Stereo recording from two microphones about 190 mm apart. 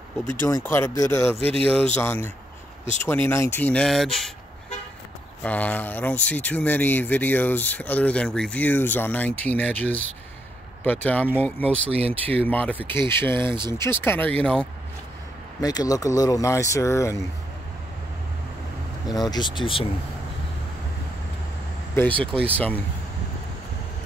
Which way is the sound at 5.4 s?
5° left (ahead or behind).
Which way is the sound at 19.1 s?
20° left (ahead or behind).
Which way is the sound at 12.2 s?
10° left (ahead or behind).